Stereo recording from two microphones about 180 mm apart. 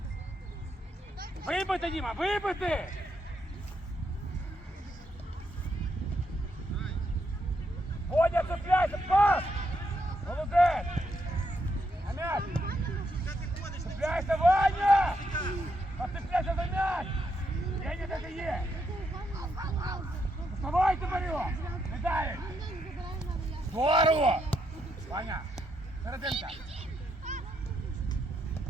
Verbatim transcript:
Вибити, Діма, вибити! Водя, цепляйся, пас! Молодець! На м'яч! Цепляйся, Ваня! А цепляйся за м'яч! Деня, де ти є? Вставайте, Маріо! Не дай! Здорово! Ваня, серединка!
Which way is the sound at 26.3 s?
30° right (ahead or behind).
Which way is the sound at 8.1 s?
10° left (ahead or behind).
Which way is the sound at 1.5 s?
5° left (ahead or behind).